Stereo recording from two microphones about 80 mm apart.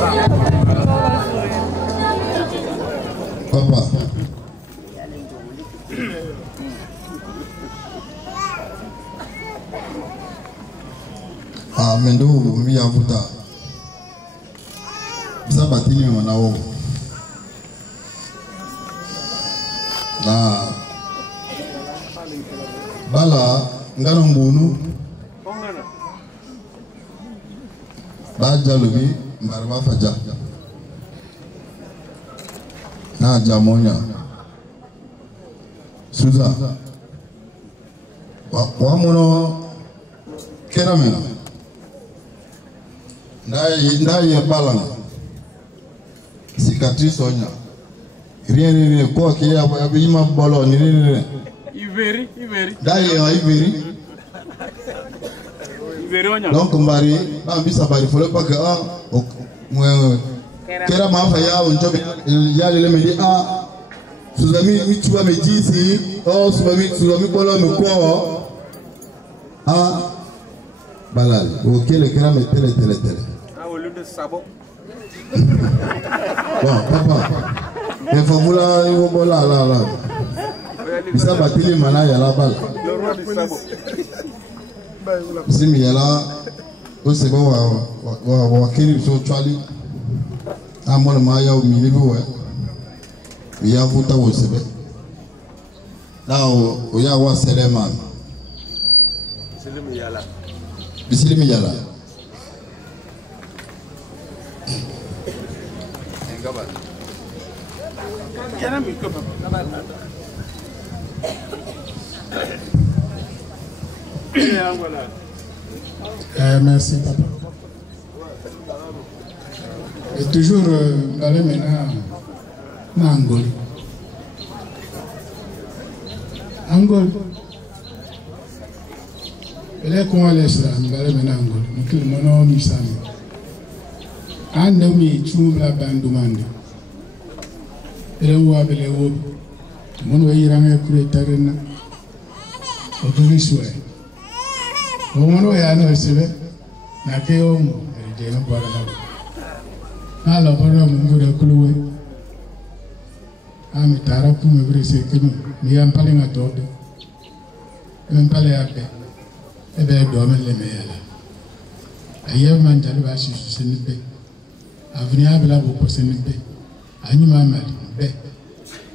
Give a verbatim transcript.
Papa. Ah, mendo mi avuta. Sabatini mwanao. Na bala ngano mbunu. Baja lubi mbarama faja. Na jamonya. Suza. Wa wa mono keramena. Ndaye ndaye balang. Cicatrice onya. Rien rien quoi qui a abima bolo ni rien. Iveri iveri. Ndaye wa iveri. Iveri onya. Donc mbari ba bisa bari fole pas que ah moi kera ma fa ya onjo ya le me di ah suzami mi tuwa me di si oh suzami suzami bolo me ko ah balal o kele kera me tele tele tele. Sabo. Bon, papa. Il faut vouloir y voir là, là, là. Bisa batili mana ya la balle. Si mi ya la, on se voit wa wa wa kiri so chali. Amol ma ya o mi libu eh. Mi ya vuta wo sebe. Now o ya wa Seleman. Selimu ya la. Bisilimu ya la. Euh, merci papa. Et toujours dans les maintenant en Angola. Angola. Elle est comment elle est là, dans les maintenant Angola. Donc le mono misami. Andami chum la bandumande. Ele wa bele wo mon wa iranga kure tarena o dumi suwe o mon ya no sebe na ke o mo de na bora na ala bora mo ngure kuluwe ami tara ku me brese kinu mi am pale nga tode em pale abe e be do men le me yala ayem man jalu ba shi senibe avenir bla bo ko senibe anyi mamali be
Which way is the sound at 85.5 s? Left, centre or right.
Centre.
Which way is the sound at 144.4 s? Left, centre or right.
Left.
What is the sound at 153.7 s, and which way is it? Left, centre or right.
A man's voice, centre.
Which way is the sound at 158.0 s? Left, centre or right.
Centre.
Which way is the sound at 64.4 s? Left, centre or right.
Left.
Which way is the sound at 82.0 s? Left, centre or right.
Left.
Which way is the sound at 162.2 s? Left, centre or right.
Centre.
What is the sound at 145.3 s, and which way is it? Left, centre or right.
A man's voice, centre.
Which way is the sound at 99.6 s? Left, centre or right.
Left.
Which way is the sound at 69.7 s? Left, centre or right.
Left.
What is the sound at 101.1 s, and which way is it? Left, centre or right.
A man's voice, centre.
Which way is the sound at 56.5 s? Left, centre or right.
Centre.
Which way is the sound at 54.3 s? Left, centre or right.
Left.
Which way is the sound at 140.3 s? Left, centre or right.
Centre.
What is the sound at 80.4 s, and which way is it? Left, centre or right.
Chatter, left.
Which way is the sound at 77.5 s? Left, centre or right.
Left.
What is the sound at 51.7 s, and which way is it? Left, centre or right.
A man's voice, left.